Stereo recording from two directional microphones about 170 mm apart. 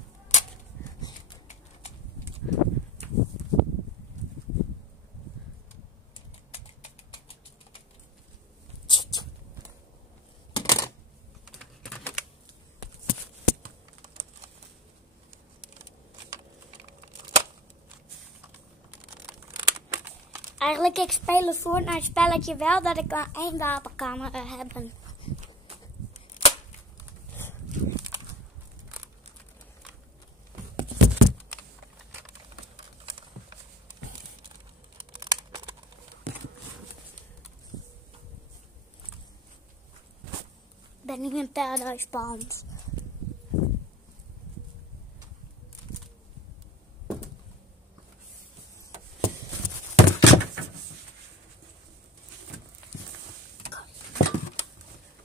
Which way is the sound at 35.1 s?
25° right (ahead or behind).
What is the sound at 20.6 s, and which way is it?
A woman's voice, centre (ahead or behind).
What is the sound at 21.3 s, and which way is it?
A woman's voice, 15° left (ahead or behind).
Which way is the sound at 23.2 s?
15° left (ahead or behind).